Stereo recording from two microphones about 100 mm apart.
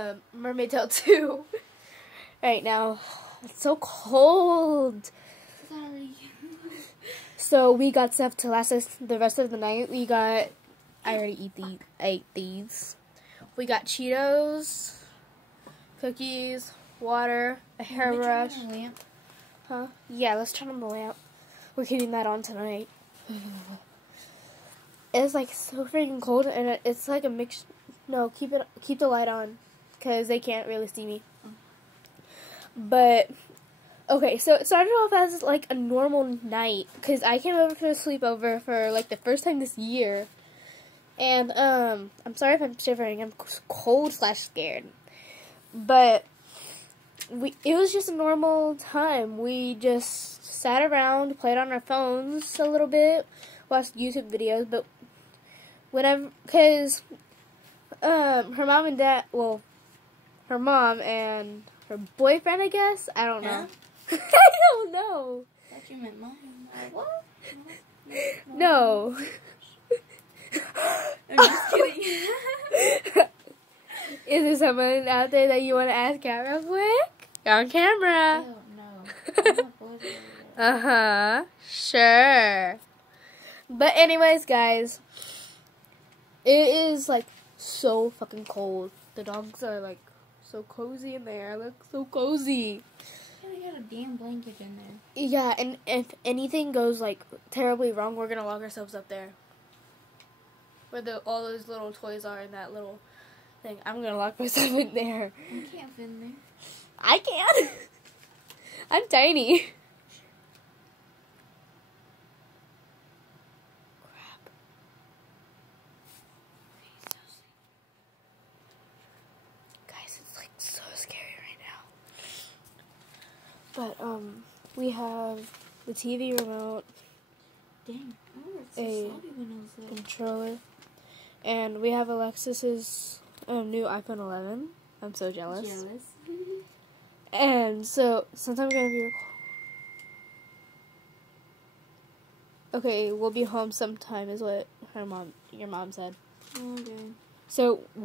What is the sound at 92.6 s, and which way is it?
A woman's voice, 25° right (ahead or behind).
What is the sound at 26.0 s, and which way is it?
A woman's voice, 30° right (ahead or behind).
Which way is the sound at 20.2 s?
15° right (ahead or behind).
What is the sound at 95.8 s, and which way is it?
A woman's voice, 5° right (ahead or behind).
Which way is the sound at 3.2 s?
30° right (ahead or behind).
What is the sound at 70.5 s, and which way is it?
Wail, 25° right (ahead or behind).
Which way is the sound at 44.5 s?
20° right (ahead or behind).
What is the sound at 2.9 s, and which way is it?
Speech, 55° right (ahead or behind).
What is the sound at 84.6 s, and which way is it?
Speech, 25° right (ahead or behind).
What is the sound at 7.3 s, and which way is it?
Speech, 25° right (ahead or behind).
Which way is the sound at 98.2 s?
Centre (ahead or behind).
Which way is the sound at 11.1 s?
35° right (ahead or behind).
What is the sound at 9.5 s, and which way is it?
Speech, 30° right (ahead or behind).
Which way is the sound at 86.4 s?
40° right (ahead or behind).